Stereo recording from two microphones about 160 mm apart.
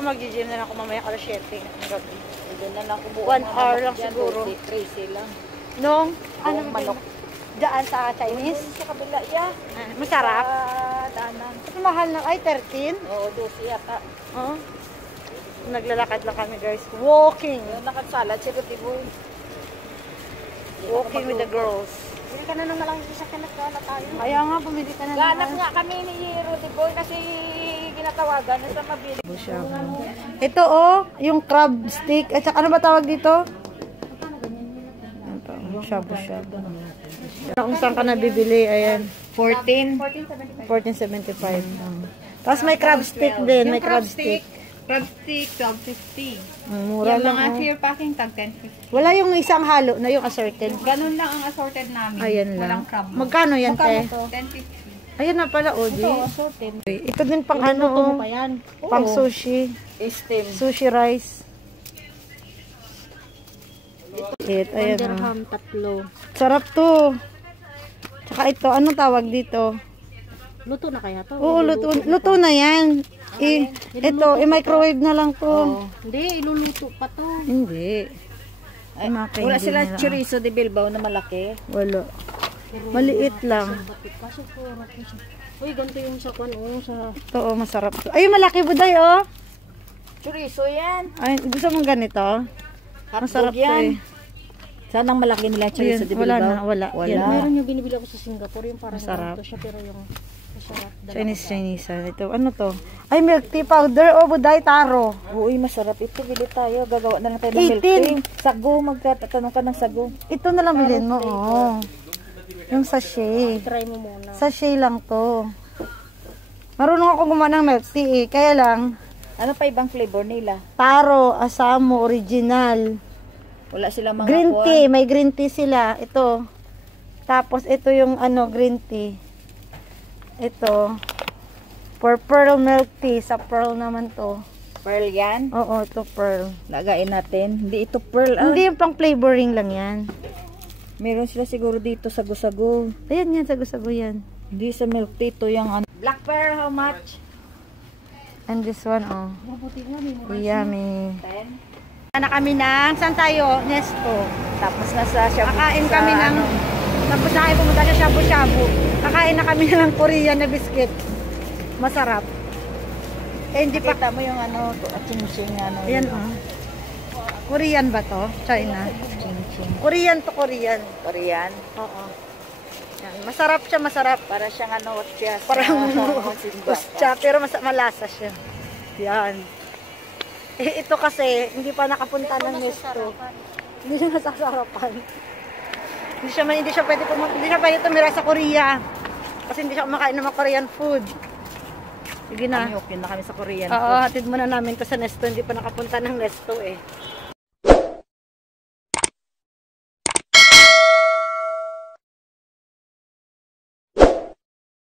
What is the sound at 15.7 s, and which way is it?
Speech, 5° left (ahead or behind).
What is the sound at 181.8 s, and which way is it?
Speech, 15° left (ahead or behind).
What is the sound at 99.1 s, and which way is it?
Speech, 5° right (ahead or behind).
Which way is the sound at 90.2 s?
55° right (ahead or behind).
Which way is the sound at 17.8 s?
25° right (ahead or behind).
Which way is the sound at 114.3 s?
15° right (ahead or behind).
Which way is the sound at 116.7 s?
5° right (ahead or behind).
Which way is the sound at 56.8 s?
Centre (ahead or behind).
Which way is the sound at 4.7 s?
30° right (ahead or behind).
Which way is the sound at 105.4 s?
45° right (ahead or behind).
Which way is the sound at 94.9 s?
50° right (ahead or behind).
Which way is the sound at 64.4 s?
10° right (ahead or behind).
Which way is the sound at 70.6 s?
80° left.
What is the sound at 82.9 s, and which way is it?
Speech, 15° left (ahead or behind).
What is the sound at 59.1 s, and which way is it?
Speech, 5° right (ahead or behind).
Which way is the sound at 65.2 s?
75° left (ahead or behind).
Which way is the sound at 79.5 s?
55° right (ahead or behind).